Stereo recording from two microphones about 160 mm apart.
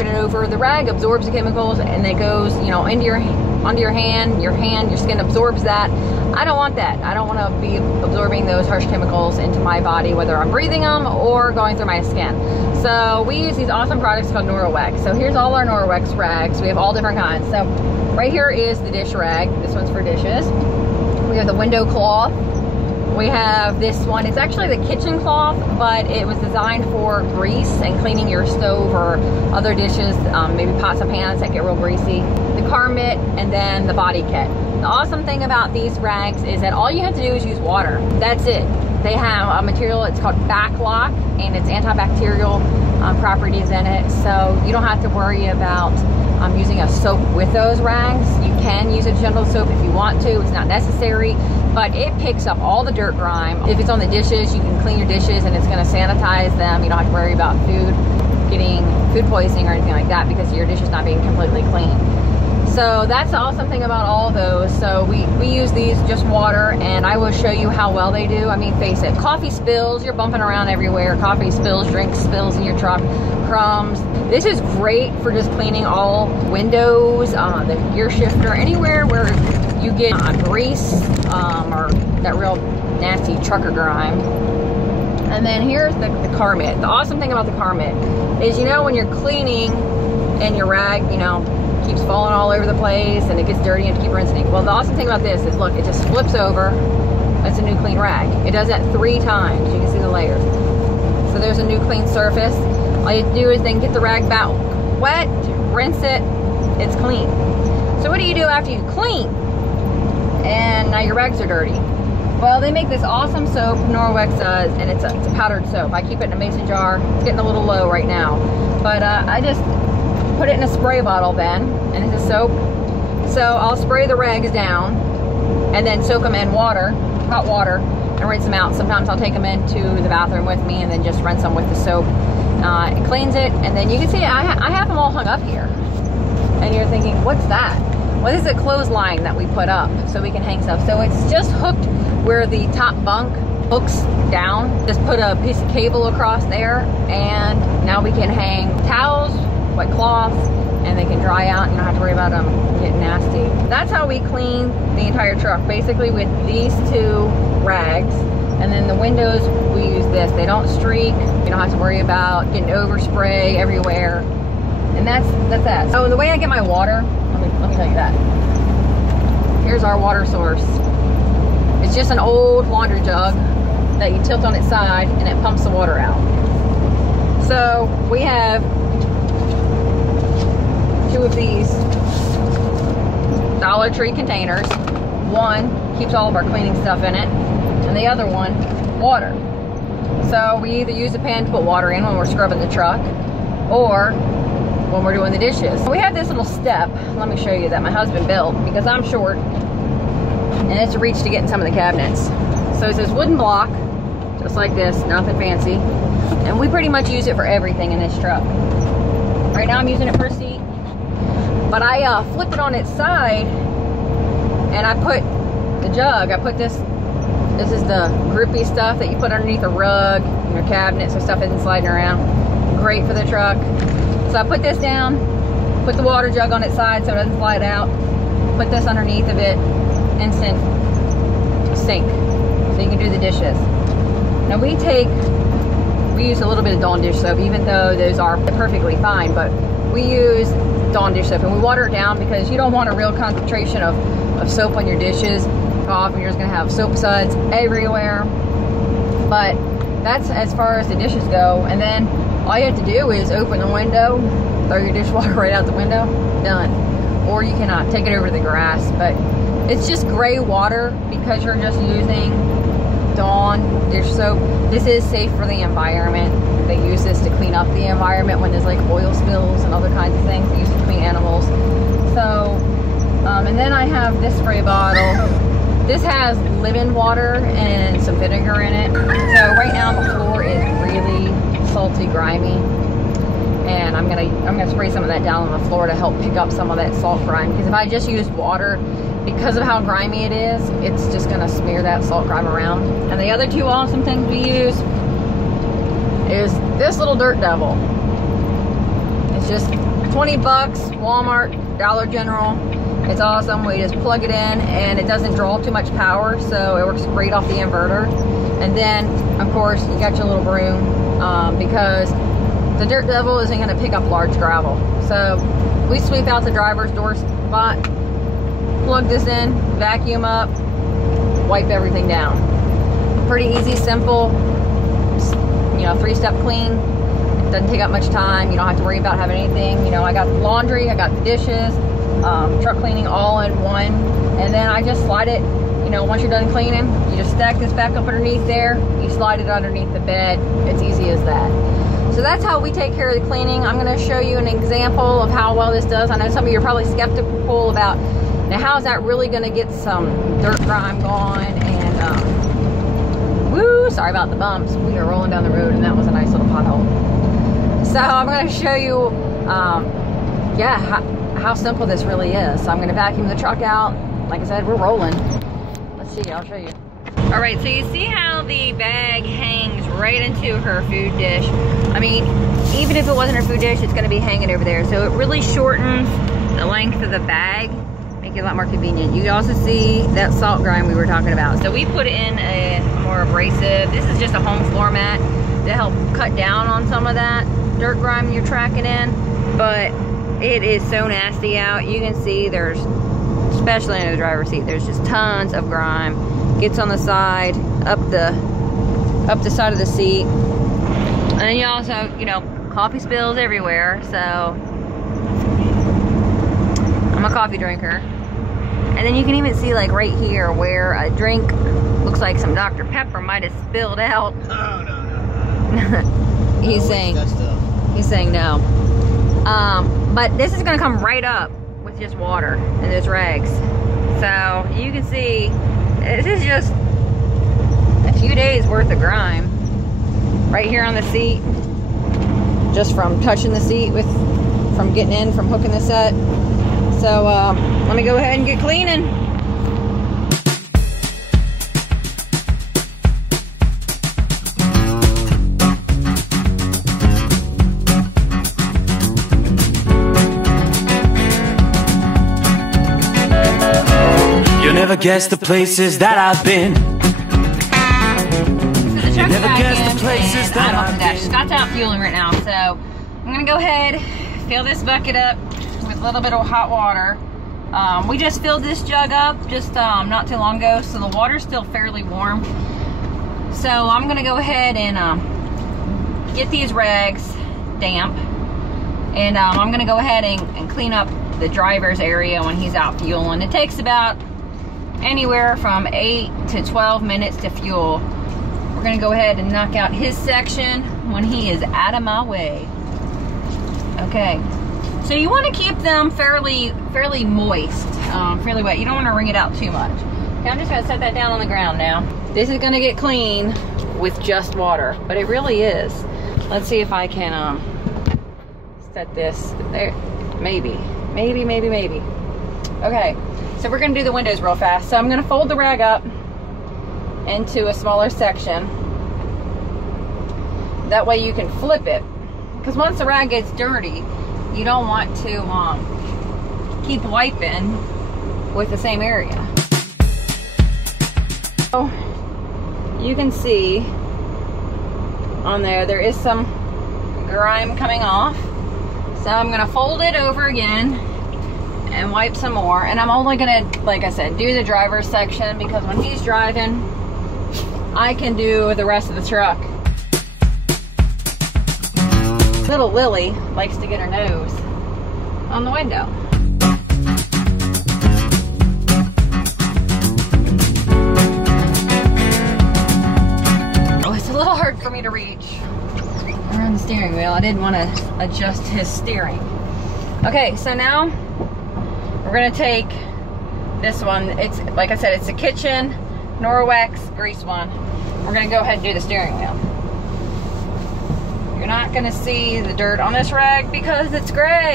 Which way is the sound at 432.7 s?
10° left (ahead or behind).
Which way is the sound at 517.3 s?
20° right (ahead or behind).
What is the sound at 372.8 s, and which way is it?
Speech, 10° left (ahead or behind).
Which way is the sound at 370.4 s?
10° left (ahead or behind).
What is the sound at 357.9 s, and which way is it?
Speech, centre (ahead or behind).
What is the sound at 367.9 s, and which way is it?
Speech, 10° left (ahead or behind).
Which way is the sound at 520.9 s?
20° right (ahead or behind).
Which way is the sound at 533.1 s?
15° right (ahead or behind).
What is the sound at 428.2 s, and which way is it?
Speech, 5° left (ahead or behind).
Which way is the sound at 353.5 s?
5° right (ahead or behind).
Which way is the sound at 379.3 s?
10° left (ahead or behind).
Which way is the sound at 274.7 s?
Centre (ahead or behind).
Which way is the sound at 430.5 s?
10° left (ahead or behind).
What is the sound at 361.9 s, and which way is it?
Speech, 15° right (ahead or behind).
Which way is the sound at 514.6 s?
20° right (ahead or behind).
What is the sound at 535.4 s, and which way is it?
Speech, 15° right (ahead or behind).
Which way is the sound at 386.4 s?
Centre (ahead or behind).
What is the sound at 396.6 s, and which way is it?
Speech, 10° left (ahead or behind).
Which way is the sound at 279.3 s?
Centre (ahead or behind).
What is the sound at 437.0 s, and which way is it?
Speech, 25° left (ahead or behind).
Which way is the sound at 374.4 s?
10° left (ahead or behind).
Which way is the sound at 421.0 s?
10° left (ahead or behind).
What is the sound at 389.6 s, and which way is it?
Speech, 10° left (ahead or behind).